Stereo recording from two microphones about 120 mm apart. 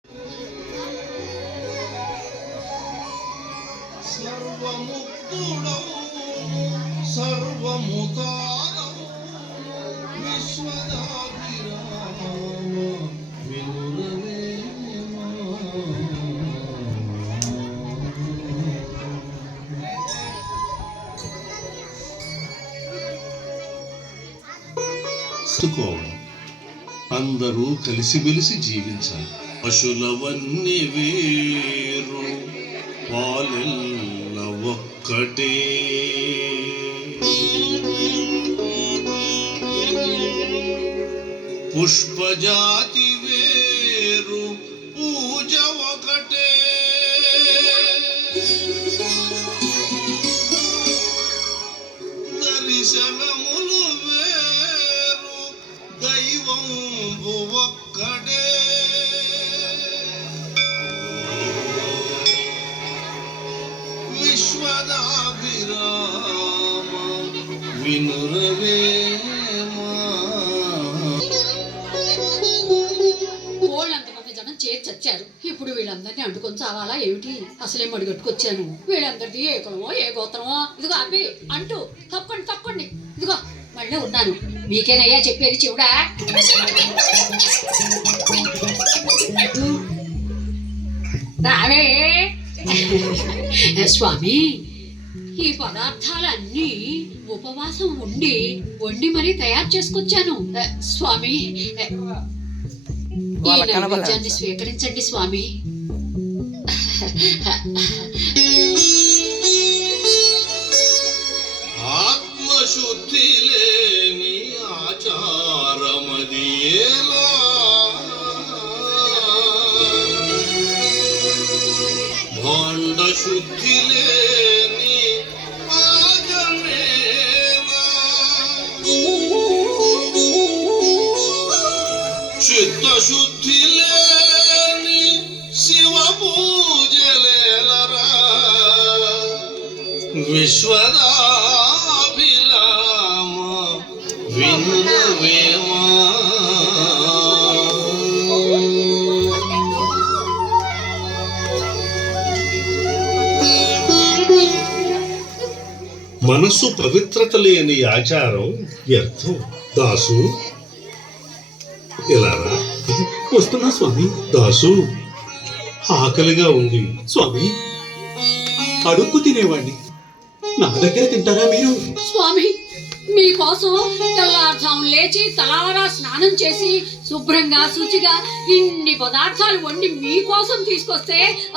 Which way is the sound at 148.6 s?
5° right (ahead or behind).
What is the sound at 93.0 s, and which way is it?
Speech, 60° left (ahead or behind).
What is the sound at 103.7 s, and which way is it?
Speech, 20° left (ahead or behind).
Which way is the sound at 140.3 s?
5° right (ahead or behind).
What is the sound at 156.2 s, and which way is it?
Speech, 5° right (ahead or behind).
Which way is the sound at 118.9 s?
Centre (ahead or behind).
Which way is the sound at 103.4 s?
40° left (ahead or behind).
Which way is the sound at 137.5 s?
5° right (ahead or behind).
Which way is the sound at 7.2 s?
60° right (ahead or behind).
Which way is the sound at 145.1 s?
5° right (ahead or behind).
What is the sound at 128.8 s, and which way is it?
Music, 5° right (ahead or behind).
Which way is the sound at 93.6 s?
Centre (ahead or behind).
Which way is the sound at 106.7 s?
5° right (ahead or behind).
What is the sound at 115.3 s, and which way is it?
Male singing, 10° right (ahead or behind).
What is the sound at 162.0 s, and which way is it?
A woman's voice, 5° right (ahead or behind).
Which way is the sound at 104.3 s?
5° right (ahead or behind).